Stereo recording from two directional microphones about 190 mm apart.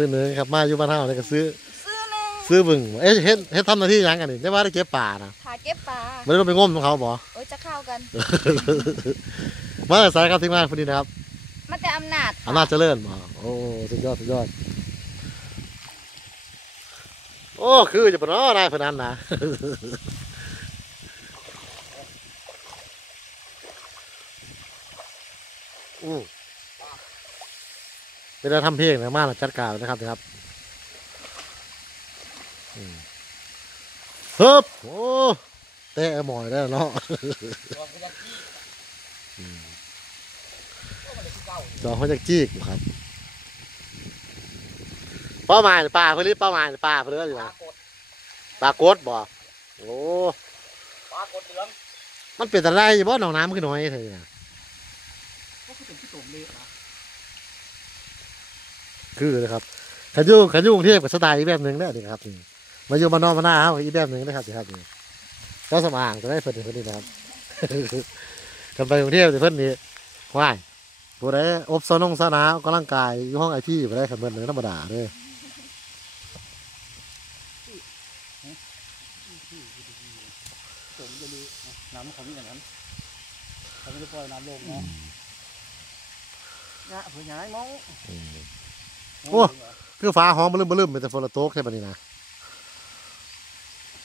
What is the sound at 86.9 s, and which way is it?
Speech, 15° right (ahead or behind).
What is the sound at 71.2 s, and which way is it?
Speech, 15° right (ahead or behind).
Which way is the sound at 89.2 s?
15° right (ahead or behind).